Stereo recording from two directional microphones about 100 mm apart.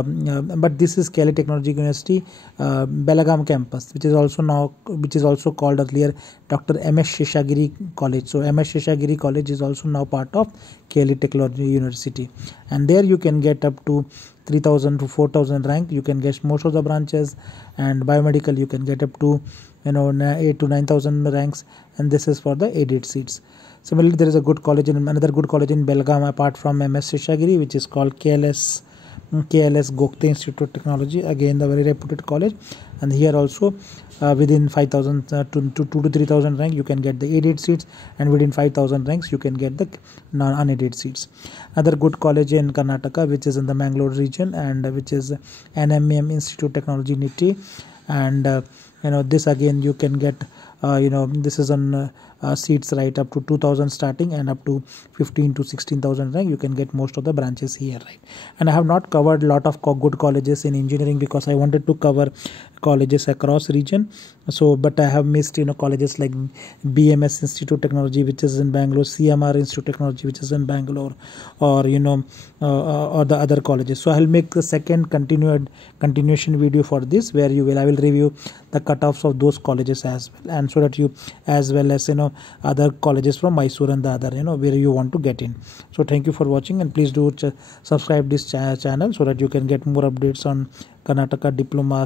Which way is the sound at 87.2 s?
40° left (ahead or behind).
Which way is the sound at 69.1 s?
45° left (ahead or behind).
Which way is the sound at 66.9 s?
45° left (ahead or behind).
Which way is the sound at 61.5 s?
50° left (ahead or behind).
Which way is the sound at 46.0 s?
35° left (ahead or behind).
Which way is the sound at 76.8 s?
40° left (ahead or behind).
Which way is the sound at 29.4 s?
40° left (ahead or behind).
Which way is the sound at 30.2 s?
60° left (ahead or behind).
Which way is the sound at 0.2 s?
40° left (ahead or behind).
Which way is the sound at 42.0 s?
30° left (ahead or behind).